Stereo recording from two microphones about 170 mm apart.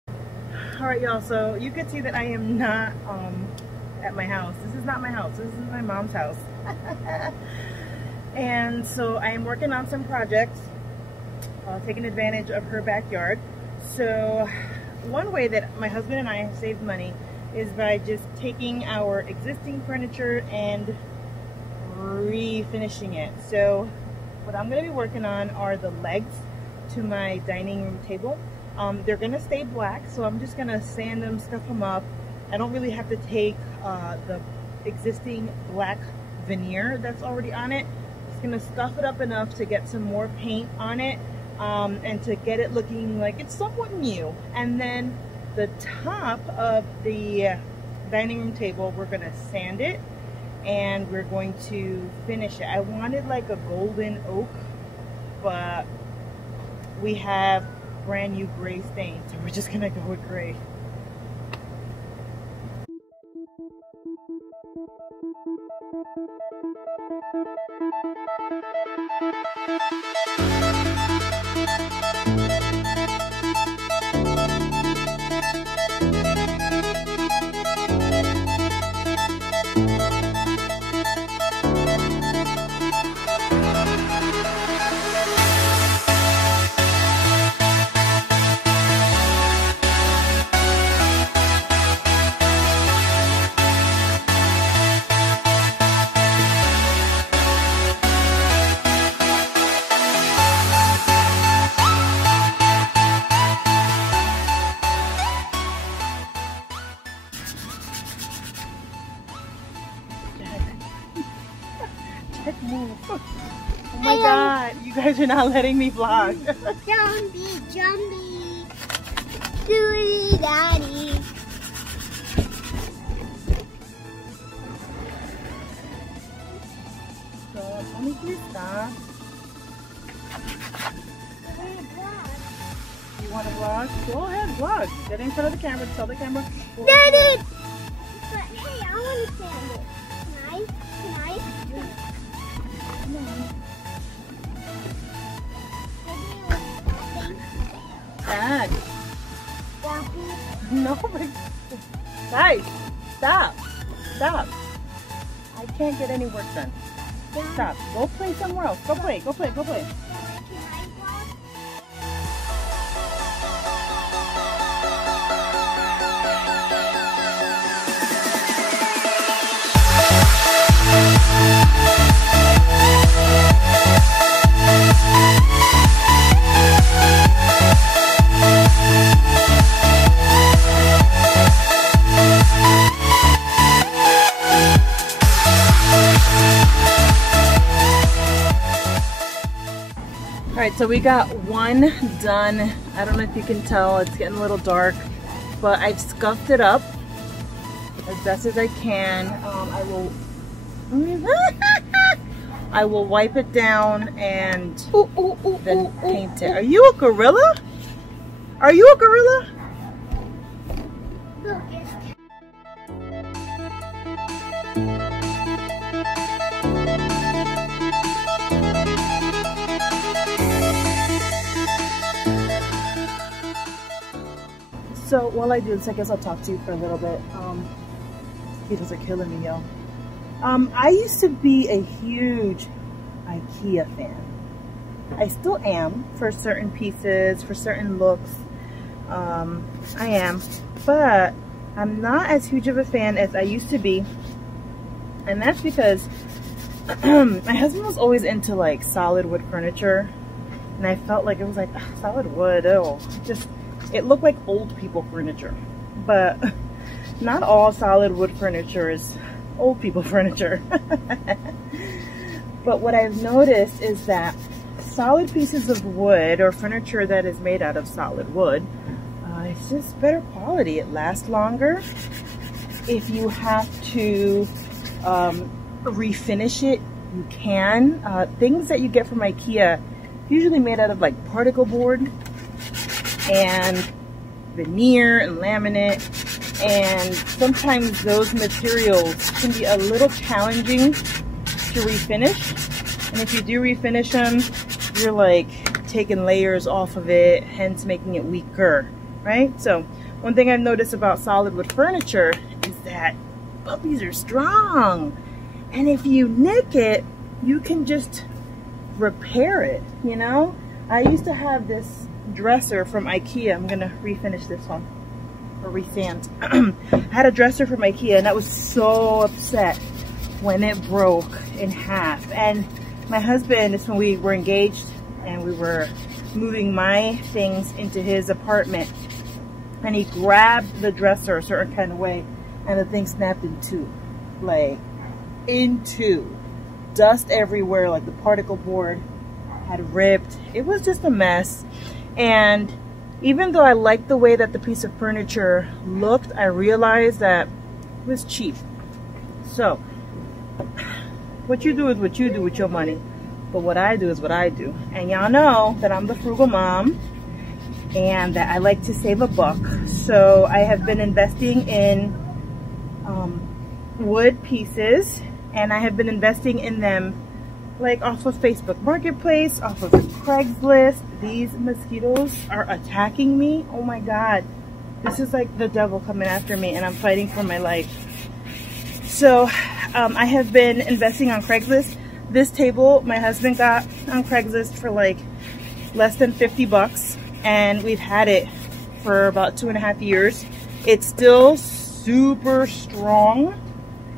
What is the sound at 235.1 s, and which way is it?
Speech, 15° left (ahead or behind).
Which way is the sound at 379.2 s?
Centre (ahead or behind).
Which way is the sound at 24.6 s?
Centre (ahead or behind).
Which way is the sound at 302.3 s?
5° left (ahead or behind).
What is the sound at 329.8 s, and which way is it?
Speech, 10° left (ahead or behind).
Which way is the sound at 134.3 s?
Centre (ahead or behind).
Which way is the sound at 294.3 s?
20° left (ahead or behind).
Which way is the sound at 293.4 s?
5° left (ahead or behind).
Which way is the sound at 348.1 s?
5° right (ahead or behind).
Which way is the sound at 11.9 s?
10° left (ahead or behind).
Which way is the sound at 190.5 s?
Centre (ahead or behind).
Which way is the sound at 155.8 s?
Centre (ahead or behind).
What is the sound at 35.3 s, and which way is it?
Speech, centre (ahead or behind).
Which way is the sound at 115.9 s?
Centre (ahead or behind).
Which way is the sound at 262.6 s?
15° left (ahead or behind).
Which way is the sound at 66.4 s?
Centre (ahead or behind).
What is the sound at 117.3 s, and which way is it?
A child's voice, 60° left (ahead or behind).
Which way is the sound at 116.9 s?
50° left (ahead or behind).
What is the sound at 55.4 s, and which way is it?
Speech, centre (ahead or behind).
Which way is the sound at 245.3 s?
5° left (ahead or behind).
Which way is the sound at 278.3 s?
10° left (ahead or behind).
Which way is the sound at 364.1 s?
10° left (ahead or behind).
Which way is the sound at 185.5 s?
Centre (ahead or behind).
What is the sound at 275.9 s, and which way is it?
Speech, 5° left (ahead or behind).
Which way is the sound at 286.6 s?
5° left (ahead or behind).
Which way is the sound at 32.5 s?
Centre (ahead or behind).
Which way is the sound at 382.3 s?
Centre (ahead or behind).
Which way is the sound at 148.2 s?
Centre (ahead or behind).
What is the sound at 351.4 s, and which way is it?
Speech, 5° left (ahead or behind).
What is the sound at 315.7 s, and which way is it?
Speech, 5° left (ahead or behind).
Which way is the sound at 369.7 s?
20° left (ahead or behind).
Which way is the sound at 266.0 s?
10° left (ahead or behind).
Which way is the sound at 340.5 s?
10° right (ahead or behind).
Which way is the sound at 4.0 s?
5° left (ahead or behind).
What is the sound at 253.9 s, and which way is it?
Speech, 10° left (ahead or behind).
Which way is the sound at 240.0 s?
Centre (ahead or behind).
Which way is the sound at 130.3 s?
5° left (ahead or behind).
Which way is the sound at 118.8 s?
10° left (ahead or behind).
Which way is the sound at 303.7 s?
Centre (ahead or behind).